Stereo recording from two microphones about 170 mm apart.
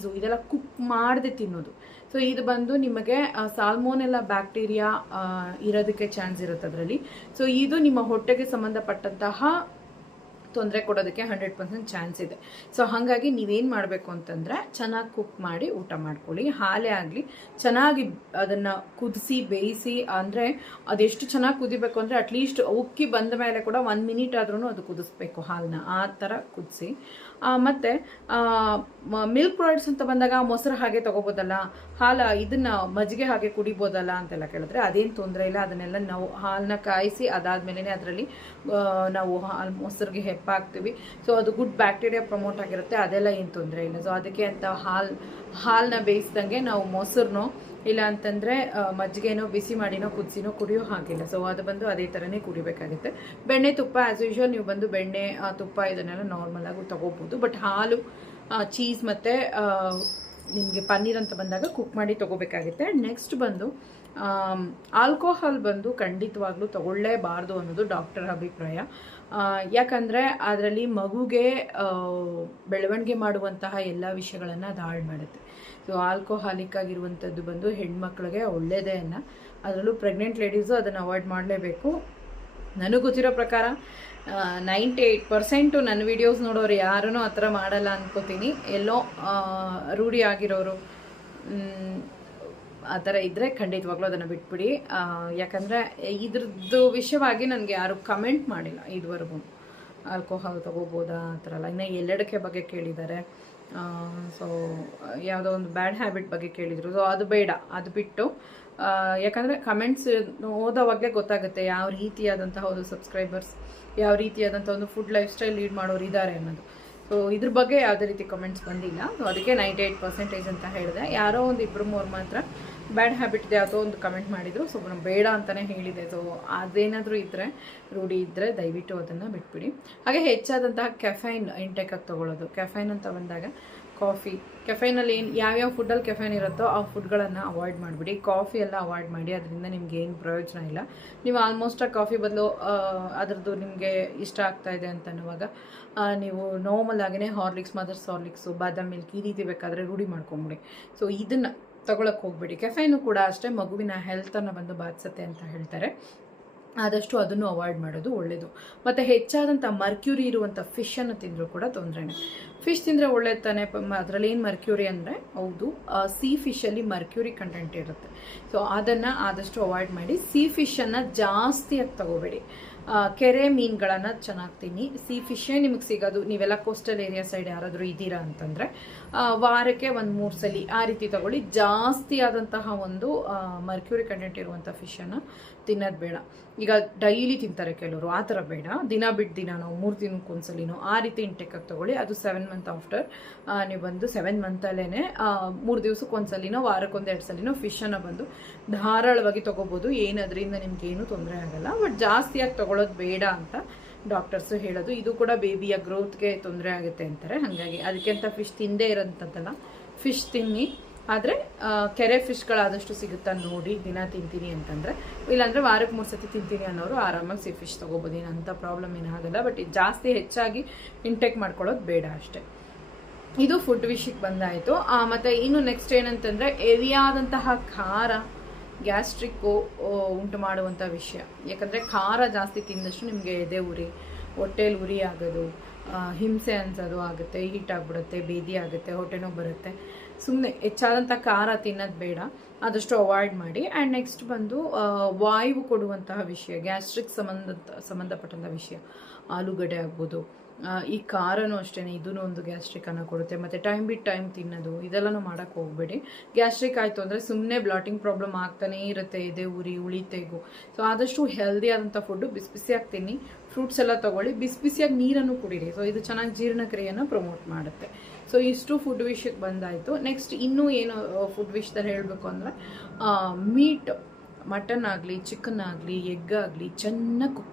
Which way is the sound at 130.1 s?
5° left (ahead or behind).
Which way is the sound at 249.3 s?
5° left (ahead or behind).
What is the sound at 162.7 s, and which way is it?
A woman's voice, 5° left (ahead or behind).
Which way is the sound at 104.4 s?
5° left (ahead or behind).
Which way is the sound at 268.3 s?
10° left (ahead or behind).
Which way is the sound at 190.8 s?
5° left (ahead or behind).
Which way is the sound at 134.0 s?
5° left (ahead or behind).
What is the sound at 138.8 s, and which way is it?
Speech, 5° left (ahead or behind).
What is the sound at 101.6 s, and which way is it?
Speech, 10° left (ahead or behind).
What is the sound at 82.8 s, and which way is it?
A woman's voice, 5° left (ahead or behind).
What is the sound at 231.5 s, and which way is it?
A woman's voice, 5° left (ahead or behind).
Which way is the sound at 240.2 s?
15° left (ahead or behind).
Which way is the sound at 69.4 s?
10° left (ahead or behind).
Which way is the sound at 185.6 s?
5° left (ahead or behind).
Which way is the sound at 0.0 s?
5° left (ahead or behind).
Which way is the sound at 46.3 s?
5° left (ahead or behind).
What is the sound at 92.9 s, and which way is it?
Speech, 5° left (ahead or behind).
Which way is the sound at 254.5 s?
10° left (ahead or behind).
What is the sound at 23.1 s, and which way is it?
Speech, 10° left (ahead or behind).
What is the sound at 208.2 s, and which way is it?
A woman's voice, 5° left (ahead or behind).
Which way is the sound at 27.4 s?
10° left (ahead or behind).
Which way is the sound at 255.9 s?
10° left (ahead or behind).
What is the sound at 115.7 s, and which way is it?
A woman's voice, 5° left (ahead or behind).